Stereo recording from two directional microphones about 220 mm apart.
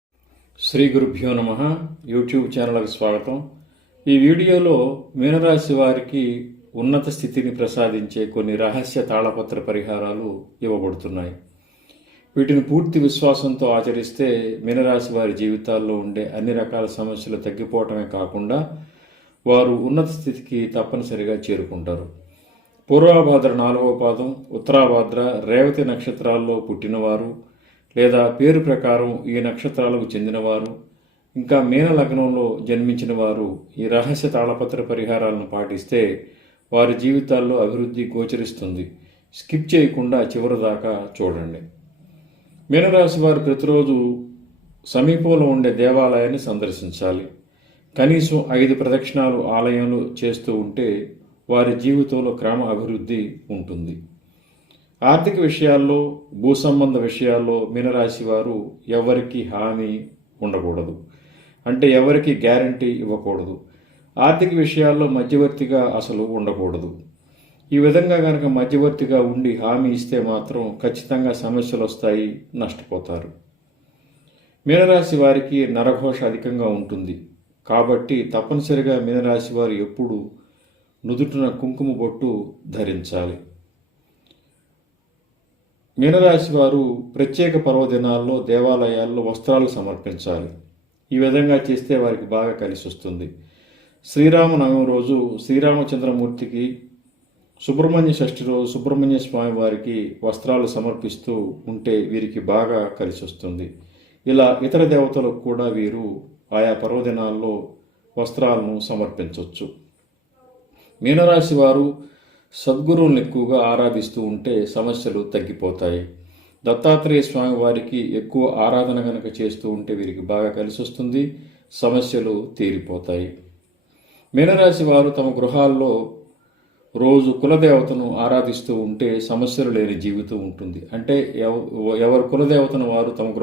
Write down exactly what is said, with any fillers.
శ్రీ గురుభ్యో నమః. యూట్యూబ్ ఛానల్కి స్వాగతం. ఈ వీడియోలో మీనరాశి వారికి ఉన్నత స్థితిని ప్రసాదించే కొన్ని రహస్య తాళపత్ర పరిహారాలు ఇవ్వబడుతున్నాయి. వీటిని పూర్తి విశ్వాసంతో ఆచరిస్తే మీనరాశి వారి జీవితాల్లో ఉండే అన్ని రకాల సమస్యలు తగ్గిపోవటమే కాకుండా వారు ఉన్నత స్థితికి తప్పనిసరిగా చేరుకుంటారు. పూర్వాభాద్ర నాలుగవ పాదం, ఉత్తరాభాద్ర, రేవతి నక్షత్రాల్లో పుట్టినవారు లేదా పేరు ప్రకారం ఈ నక్షత్రాలకు చెందినవారు ఇంకా మీన లగ్నంలో జన్మించిన వారు ఈ రహస్య తాళపత్ర పరిహారాలను పాటిస్తే వారి జీవితాల్లో అభివృద్ధి గోచరిస్తుంది. స్కిప్ చేయకుండా చివరి దాకా చూడండి. మీనరాశి వారు ప్రతిరోజు సమీపంలో ఉండే దేవాలయాన్ని సందర్శించాలి. కనీసం ఐదు ప్రదక్షిణాలు ఆలయంలో చేస్తూ ఉంటే వారి జీవితంలో క్రమ అభివృద్ధి ఉంటుంది. ఆర్థిక విషయాల్లో, భూ సంబంధ విషయాల్లో మీనరాశి వారు ఎవరికి హామీ ఉండకూడదు, అంటే ఎవరికి గ్యారంటీ ఇవ్వకూడదు. ఆర్థిక విషయాల్లో మధ్యవర్తిగా అసలు ఉండకూడదు. ఈ విధంగా కనుక మధ్యవర్తిగా ఉండి హామీ ఇస్తే మాత్రం ఖచ్చితంగా సమస్యలు వస్తాయి, నష్టపోతారు. మీనరాశి వారికి నరఘోష అధికంగా ఉంటుంది కాబట్టి తప్పనిసరిగా మీనరాశి వారు ఎప్పుడు నుదుటిన కుంకుమ బొట్టు ధరించాలి. మీనరాశి వారు ప్రత్యేక పర్వదినాల్లో దేవాలయాల్లో వస్త్రాలు సమర్పించాలి. ఈ విధంగా చేస్తే వారికి బాగా కలిసి వస్తుంది. శ్రీరామనవమి రోజు శ్రీరామచంద్రమూర్తికి, సుబ్రహ్మణ్య షష్ఠి రోజు సుబ్రహ్మణ్య స్వామి వారికి వస్త్రాలు సమర్పిస్తూ ఉంటే వీరికి బాగా కలిసి వస్తుంది. ఇలా ఇతర దేవతలకు కూడా వీరు ఆయా పర్వదినాల్లో వస్త్రాలను సమర్పించవచ్చు. మీనరాశి వారు సద్గురువులను ఎక్కువగా ఆరాధిస్తూ ఉంటే సమస్యలు తగ్గిపోతాయి. దత్తాత్రేయ స్వామి వారికి ఎక్కువ ఆరాధన కనుక చేస్తూ ఉంటే వీరికి బాగా కలిసి వస్తుంది, సమస్యలు తీరిపోతాయి. మీనరాశి వారు తమ గృహాల్లో రోజు కులదేవతను ఆరాధిస్తూ ఉంటే సమస్యలు లేని జీవితం ఉంటుంది. అంటే ఎవరు కులదేవతను వారు తమ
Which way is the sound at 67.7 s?
50° right (ahead or behind).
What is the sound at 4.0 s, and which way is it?
Speech, 50° right (ahead or behind).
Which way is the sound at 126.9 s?
50° right (ahead or behind).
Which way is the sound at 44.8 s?
45° right (ahead or behind).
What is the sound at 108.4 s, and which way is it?
Speech, 45° right (ahead or behind).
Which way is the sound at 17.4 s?
45° right (ahead or behind).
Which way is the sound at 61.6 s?
45° right (ahead or behind).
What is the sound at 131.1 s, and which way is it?
Speech, 50° right (ahead or behind).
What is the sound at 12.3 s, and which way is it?
Speech, 50° right (ahead or behind).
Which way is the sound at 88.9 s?
45° right (ahead or behind).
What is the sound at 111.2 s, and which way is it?
Speech, 50° right (ahead or behind).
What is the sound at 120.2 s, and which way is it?
Speech, 50° right (ahead or behind).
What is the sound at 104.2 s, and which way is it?
Speech, 50° right (ahead or behind).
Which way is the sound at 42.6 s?
50° right (ahead or behind).